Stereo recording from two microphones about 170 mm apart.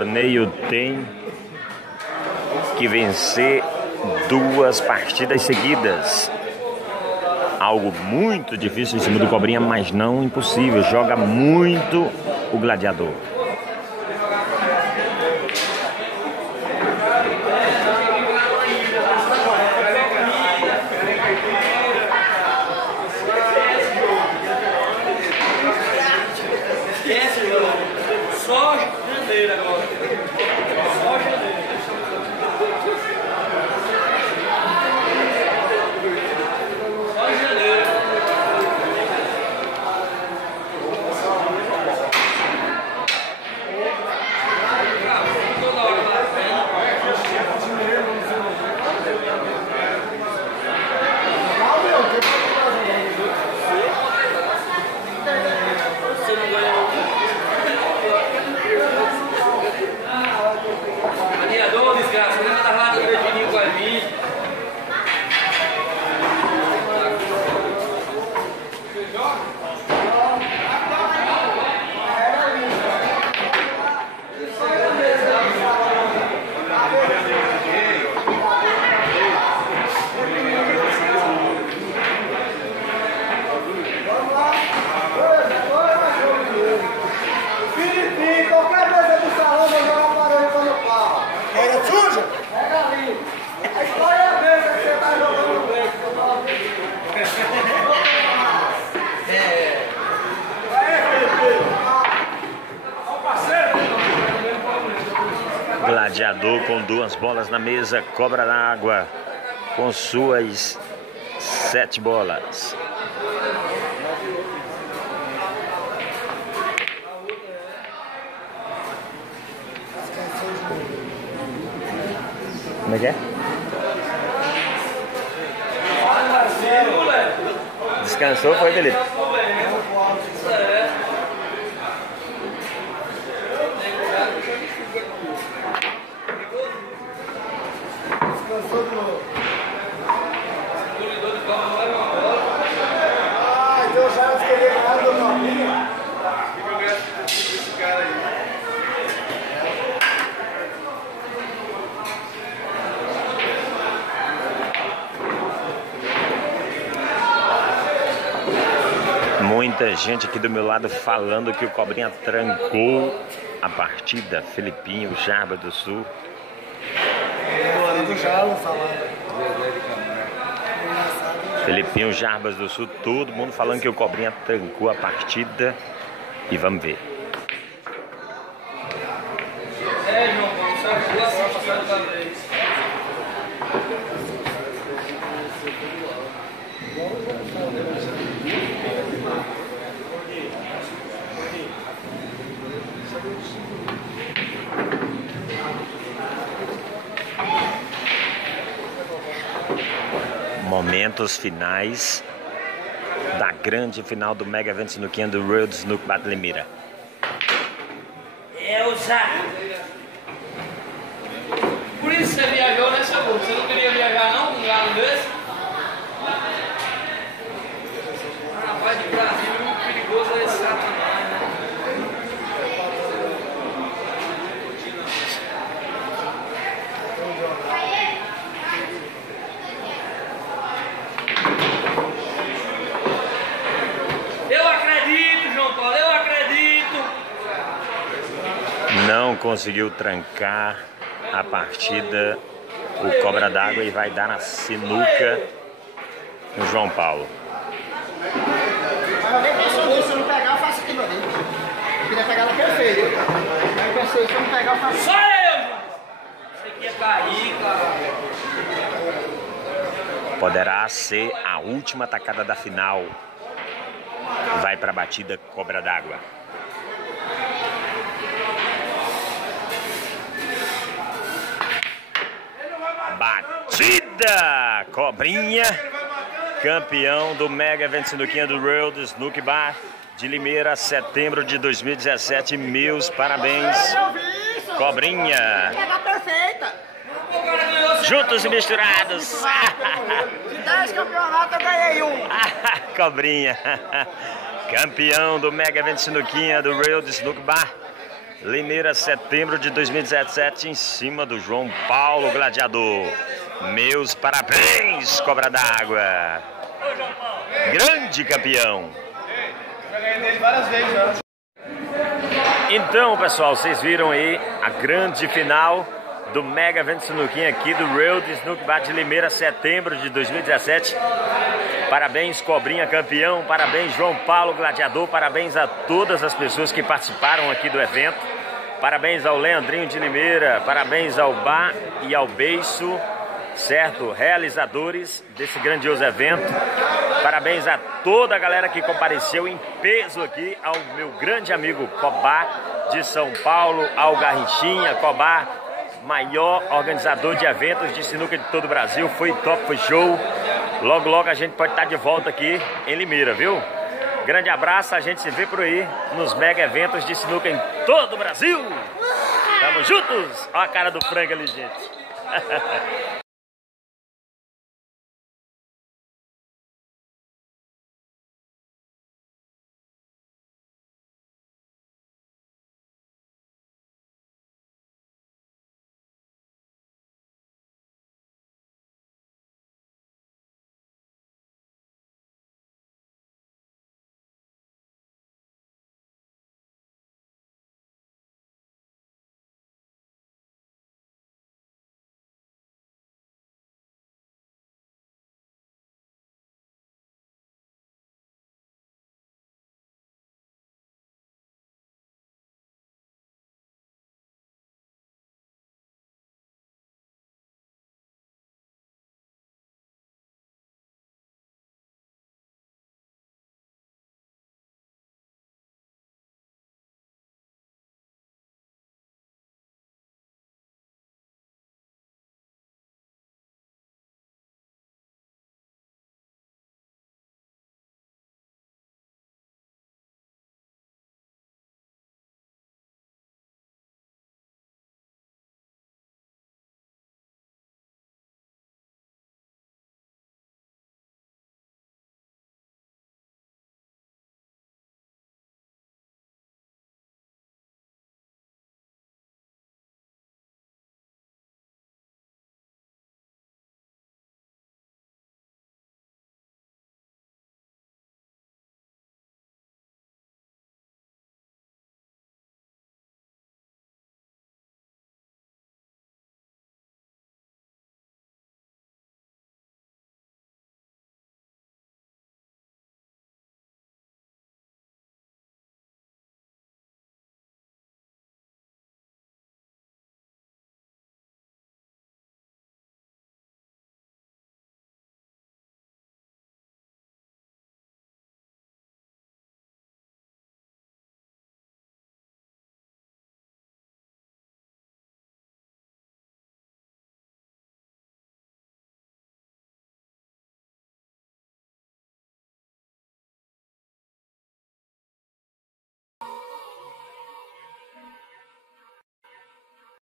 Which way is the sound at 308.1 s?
20° right (ahead or behind).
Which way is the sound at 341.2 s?
5° left (ahead or behind).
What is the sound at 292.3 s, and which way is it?
A man's voice, 5° right (ahead or behind).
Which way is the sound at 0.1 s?
Centre (ahead or behind).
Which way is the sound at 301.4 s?
30° right (ahead or behind).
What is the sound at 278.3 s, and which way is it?
A man's voice, 20° right (ahead or behind).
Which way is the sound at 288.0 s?
Centre (ahead or behind).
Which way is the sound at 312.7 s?
5° left (ahead or behind).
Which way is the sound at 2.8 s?
5° right (ahead or behind).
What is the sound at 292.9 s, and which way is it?
A man's voice, 20° right (ahead or behind).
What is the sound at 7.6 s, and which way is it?
Speech, centre (ahead or behind).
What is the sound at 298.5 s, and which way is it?
Speech, 15° right (ahead or behind).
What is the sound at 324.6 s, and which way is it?
A man's voice, 10° left (ahead or behind).